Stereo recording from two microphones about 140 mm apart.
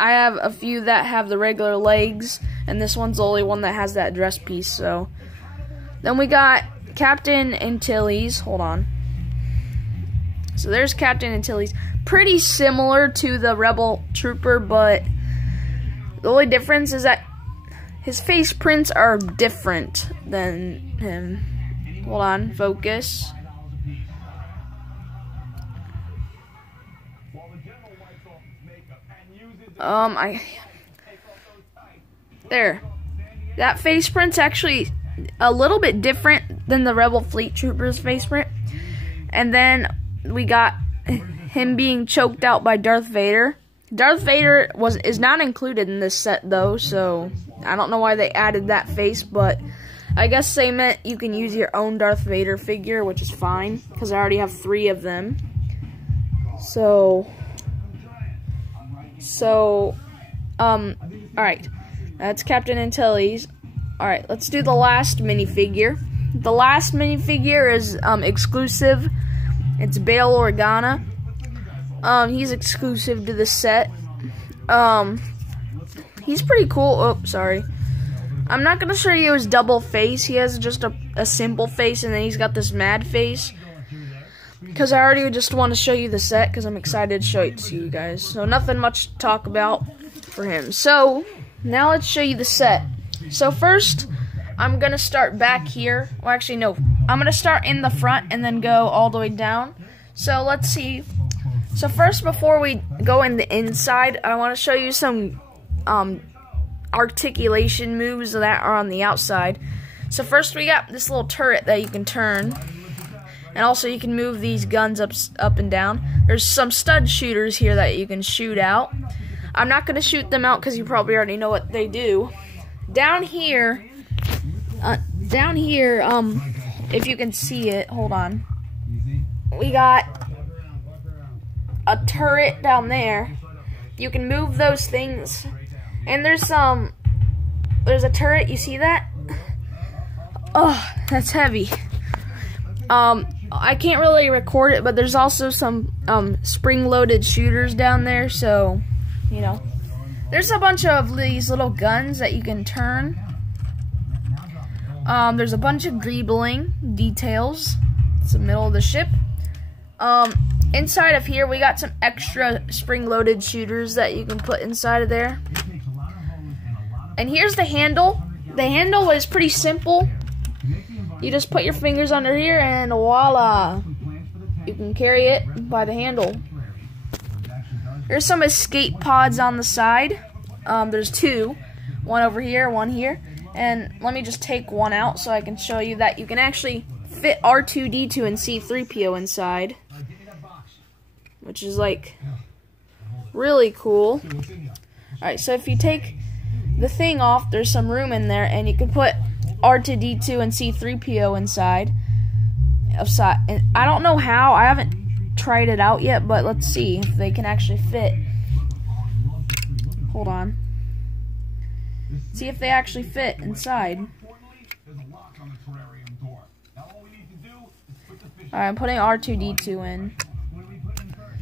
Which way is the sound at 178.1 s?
5° right (ahead or behind).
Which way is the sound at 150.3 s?
15° right (ahead or behind).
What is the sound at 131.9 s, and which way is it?
Speech, 10° right (ahead or behind).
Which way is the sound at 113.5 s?
5° right (ahead or behind).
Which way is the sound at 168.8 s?
40° left (ahead or behind).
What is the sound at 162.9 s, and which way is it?
A woman's voice, 20° right (ahead or behind).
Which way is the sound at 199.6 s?
Centre (ahead or behind).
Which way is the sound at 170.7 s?
10° right (ahead or behind).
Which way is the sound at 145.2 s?
5° right (ahead or behind).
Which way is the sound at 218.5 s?
5° right (ahead or behind).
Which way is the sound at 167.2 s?
5° right (ahead or behind).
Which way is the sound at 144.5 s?
25° right (ahead or behind).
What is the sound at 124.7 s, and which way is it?
Speech, 15° left (ahead or behind).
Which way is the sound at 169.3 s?
50° left (ahead or behind).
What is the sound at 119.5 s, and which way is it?
A woman's voice, 20° right (ahead or behind).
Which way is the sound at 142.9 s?
25° right (ahead or behind).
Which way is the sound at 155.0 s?
5° right (ahead or behind).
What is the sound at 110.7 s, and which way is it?
A woman's voice, 5° right (ahead or behind).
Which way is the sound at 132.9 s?
10° right (ahead or behind).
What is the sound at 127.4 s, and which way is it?
Speech, 10° right (ahead or behind).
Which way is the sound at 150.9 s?
5° right (ahead or behind).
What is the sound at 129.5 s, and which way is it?
Speech, 5° right (ahead or behind).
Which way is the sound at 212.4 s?
5° left (ahead or behind).